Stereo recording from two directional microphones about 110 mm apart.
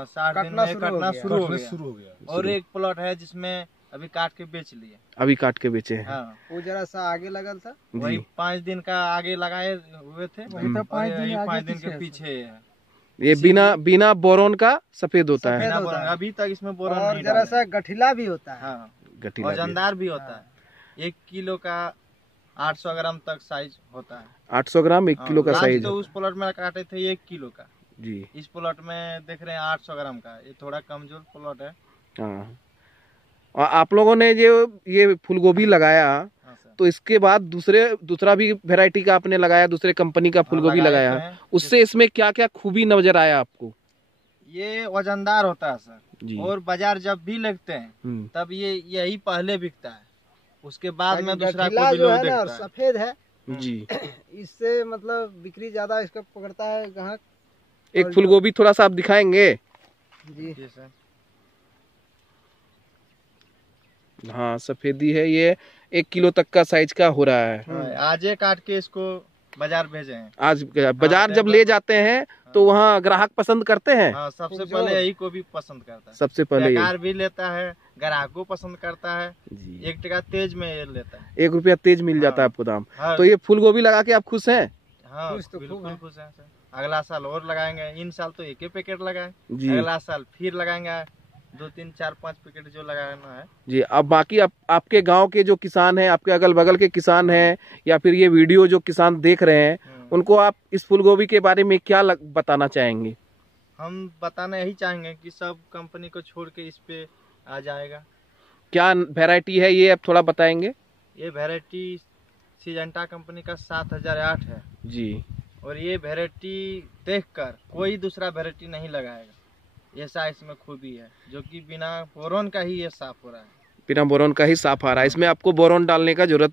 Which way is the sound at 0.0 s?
15° right (ahead or behind).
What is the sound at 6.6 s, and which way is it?
Speech, 30° left (ahead or behind).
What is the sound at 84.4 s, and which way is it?
Speech, 35° right (ahead or behind).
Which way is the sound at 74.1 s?
10° right (ahead or behind).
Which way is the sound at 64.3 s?
Centre (ahead or behind).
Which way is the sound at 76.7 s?
5° right (ahead or behind).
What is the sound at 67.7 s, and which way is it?
Speech, 45° right (ahead or behind).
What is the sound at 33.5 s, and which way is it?
A man's voice, 10° right (ahead or behind).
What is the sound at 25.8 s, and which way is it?
Speech, 10° right (ahead or behind).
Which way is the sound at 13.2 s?
35° right (ahead or behind).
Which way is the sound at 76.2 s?
35° right (ahead or behind).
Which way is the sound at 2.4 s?
20° right (ahead or behind).